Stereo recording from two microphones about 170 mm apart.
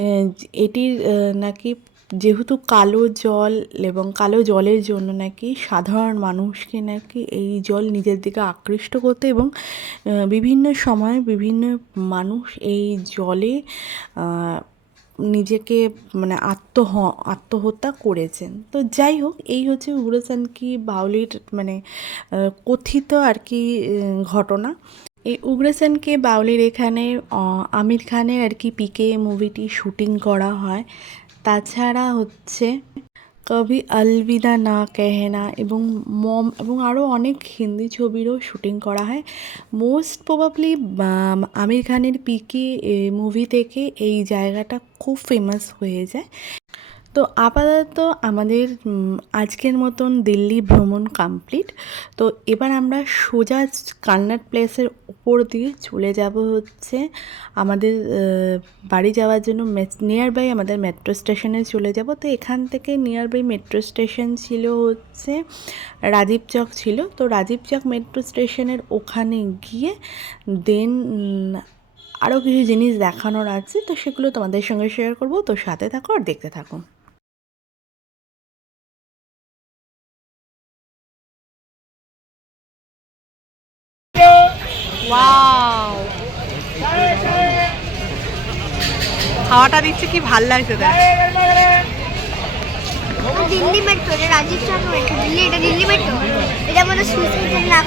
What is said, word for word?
এটির নাকি যেহেতু কালো জল এবং কালো জলের জন্য নাকি সাধারণ মানুষকে নাকি এই জল নিজের দিকে আকৃষ্ট করতে এবং বিভিন্ন সময় বিভিন্ন মানুষ এই জলে নিজেকে মানে আত্মহ আত্মহত্যা করেছেন। তো যাই হোক, এই হচ্ছে উগ্রচাঁদ কি বাউলির মানে কথিত আর কি ঘটনা। এই উগ্রচাঁদ কি বাউলির এখানে আমির খানের আর কি পিকে মুভিটি শুটিং করা হয়। তাছাড়া হচ্ছে কবি অলবিদা না কেহনা এবং মম এবং আরও অনেক হিন্দি ছবিরও শুটিং করা হয়। মোস্ট প্রবাবলি আমির খানের পিকে মুভি থেকে এই জায়গাটা খুব ফেমাস হয়ে যায়। তো আপাতত আমাদের আজকের মতন দিল্লি ভ্রমণ কমপ্লিট। তো এবার আমরা সোজা কন্নট প্লেসের উপর দিয়ে চলে যাব হচ্ছে আমাদের বাড়ি যাওয়ার জন্য নিয়ার বাই আমাদের মেট্রো স্টেশনে চলে যাব। তো এখান থেকে নিয়ার বাই মেট্রো স্টেশন ছিল হচ্ছে রাজীব চক ছিল। তো রাজীব চক মেট্রো স্টেশনের ওখানে গিয়ে দেন আরও কিছু জিনিস দেখানোর আছে, তো সেগুলো তোমাদের সঙ্গে শেয়ার করব। তো সাথে থাকো আর দেখতে থাকো। ওয়াও, হাওয়াটা দিচ্ছে, কি ভাল লাগছে। দেখ দিল্লি মেট্রো, রাজীব চক মেট্রো, দিল্লি এটা দিল্লি মেট্রো, এটা আমাদের সুইচ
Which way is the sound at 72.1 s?
40° right (ahead or behind).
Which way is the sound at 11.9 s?
35° right (ahead or behind).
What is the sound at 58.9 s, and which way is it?
Speech, 45° right (ahead or behind).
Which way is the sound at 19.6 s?
40° right (ahead or behind).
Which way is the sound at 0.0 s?
35° right (ahead or behind).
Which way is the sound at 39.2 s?
45° right (ahead or behind).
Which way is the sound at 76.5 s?
20° right (ahead or behind).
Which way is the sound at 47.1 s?
35° right (ahead or behind).